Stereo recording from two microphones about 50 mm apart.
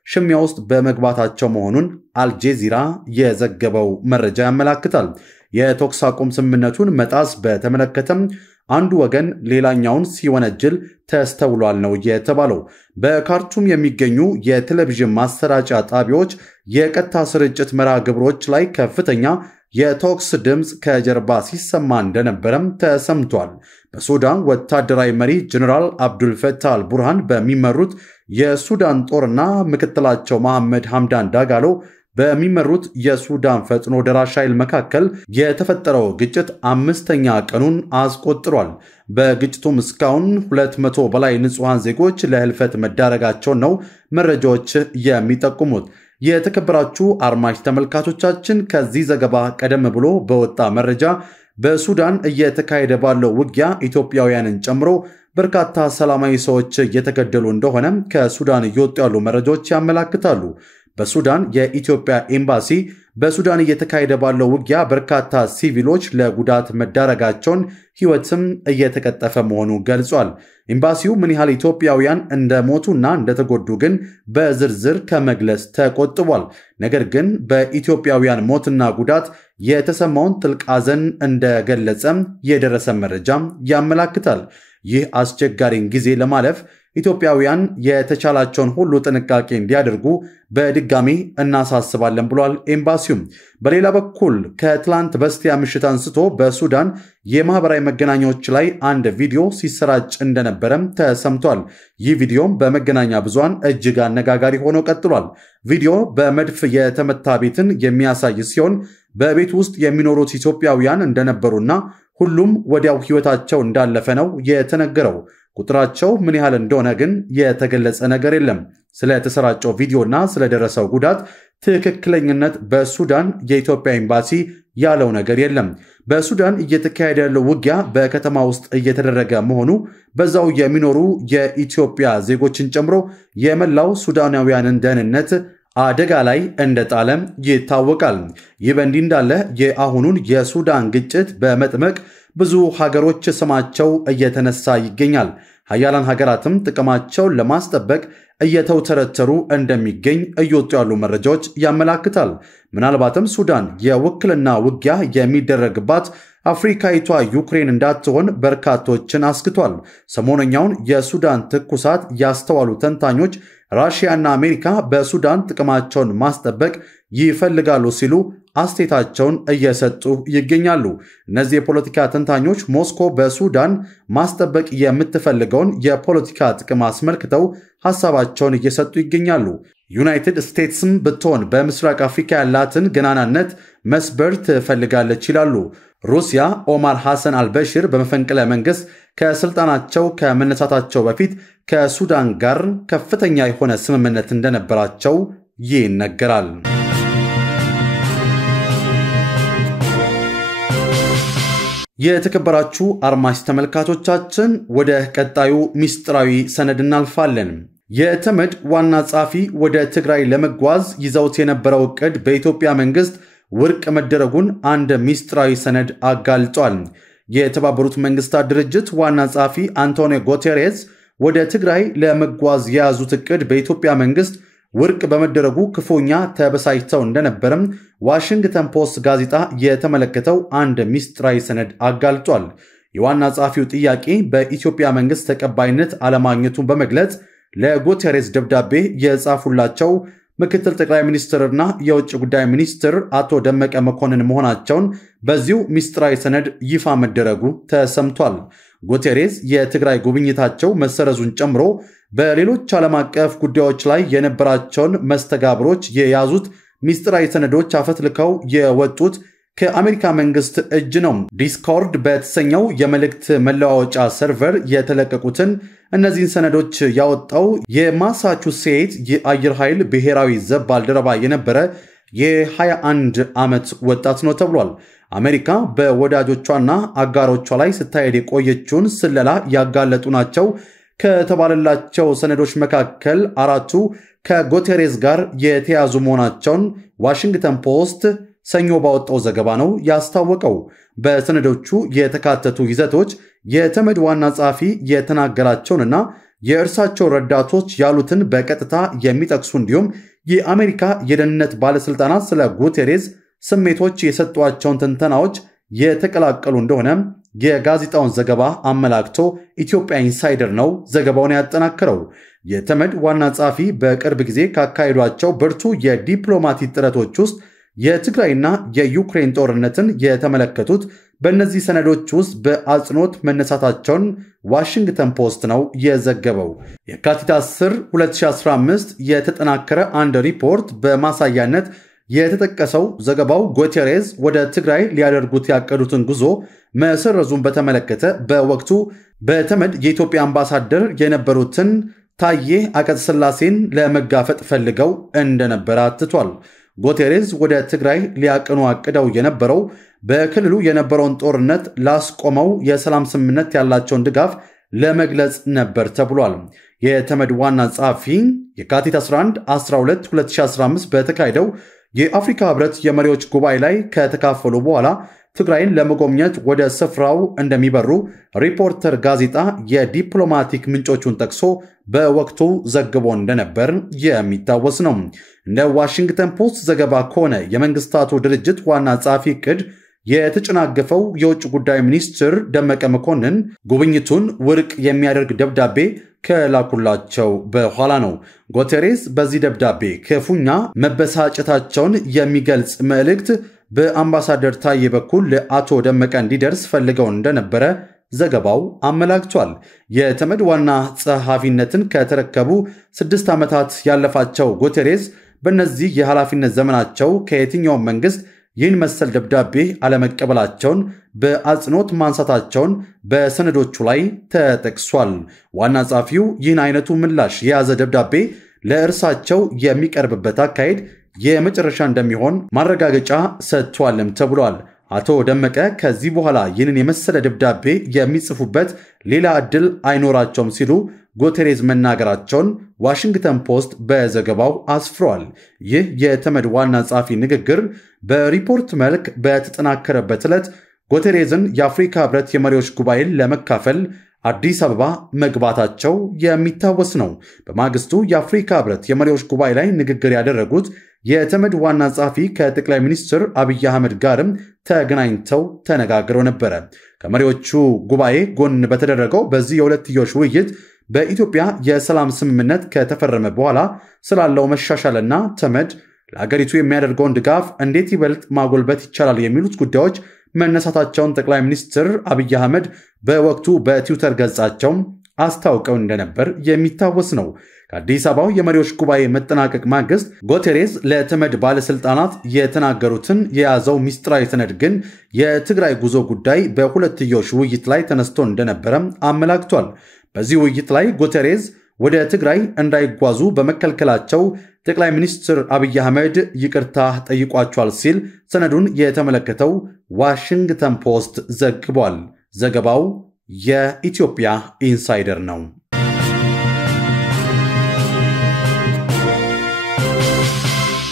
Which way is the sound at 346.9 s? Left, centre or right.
Centre.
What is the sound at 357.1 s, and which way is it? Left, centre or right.
Speech, centre.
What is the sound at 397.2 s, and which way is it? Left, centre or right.
Speech, centre.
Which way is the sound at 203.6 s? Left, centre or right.
Centre.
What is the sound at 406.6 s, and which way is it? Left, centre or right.
Speech, centre.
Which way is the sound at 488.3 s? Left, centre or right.
Centre.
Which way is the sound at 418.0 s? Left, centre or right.
Centre.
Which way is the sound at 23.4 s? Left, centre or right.
Centre.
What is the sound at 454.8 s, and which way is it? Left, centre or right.
Speech, centre.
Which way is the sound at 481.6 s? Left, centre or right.
Centre.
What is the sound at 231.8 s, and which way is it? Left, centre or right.
Speech, centre.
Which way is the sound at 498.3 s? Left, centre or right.
Centre.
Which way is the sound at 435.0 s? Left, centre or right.
Centre.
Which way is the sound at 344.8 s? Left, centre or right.
Centre.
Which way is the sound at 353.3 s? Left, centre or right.
Centre.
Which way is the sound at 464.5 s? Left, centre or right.
Centre.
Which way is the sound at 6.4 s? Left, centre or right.
Centre.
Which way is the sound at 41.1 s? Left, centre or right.
Centre.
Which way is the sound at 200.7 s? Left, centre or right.
Centre.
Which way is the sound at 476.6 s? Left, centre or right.
Centre.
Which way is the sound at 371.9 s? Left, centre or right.
Centre.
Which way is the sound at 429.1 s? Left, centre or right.
Centre.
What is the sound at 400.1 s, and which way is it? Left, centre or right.
Speech, centre.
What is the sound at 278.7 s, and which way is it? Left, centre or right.
Speech, centre.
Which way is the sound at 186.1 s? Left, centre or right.
Centre.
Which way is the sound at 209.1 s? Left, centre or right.
Centre.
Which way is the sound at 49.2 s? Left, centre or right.
Centre.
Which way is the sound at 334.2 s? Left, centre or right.
Centre.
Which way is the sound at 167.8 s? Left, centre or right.
Centre.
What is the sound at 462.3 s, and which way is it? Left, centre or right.
Speech, centre.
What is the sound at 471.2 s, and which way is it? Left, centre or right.
Speech, centre.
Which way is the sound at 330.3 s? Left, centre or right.
Centre.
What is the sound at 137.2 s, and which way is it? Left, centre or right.
Speech, centre.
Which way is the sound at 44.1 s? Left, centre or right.
Centre.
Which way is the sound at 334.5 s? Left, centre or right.
Centre.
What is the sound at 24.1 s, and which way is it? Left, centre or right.
Speech, centre.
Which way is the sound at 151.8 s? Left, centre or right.
Centre.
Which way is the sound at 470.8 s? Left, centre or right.
Centre.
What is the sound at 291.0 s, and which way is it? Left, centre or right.
Speech, centre.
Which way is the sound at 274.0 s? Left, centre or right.
Centre.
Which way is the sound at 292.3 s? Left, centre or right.
Centre.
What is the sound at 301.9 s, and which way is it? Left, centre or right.
Speech, centre.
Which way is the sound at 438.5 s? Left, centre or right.
Centre.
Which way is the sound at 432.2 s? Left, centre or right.
Centre.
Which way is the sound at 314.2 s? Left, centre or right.
Centre.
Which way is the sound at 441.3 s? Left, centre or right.
Centre.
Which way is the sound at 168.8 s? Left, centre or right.
Centre.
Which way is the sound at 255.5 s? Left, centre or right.
Centre.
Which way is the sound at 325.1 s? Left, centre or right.
Centre.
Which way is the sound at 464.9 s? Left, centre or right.
Centre.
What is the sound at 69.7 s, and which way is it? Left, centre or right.
Speech, centre.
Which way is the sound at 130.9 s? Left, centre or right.
Centre.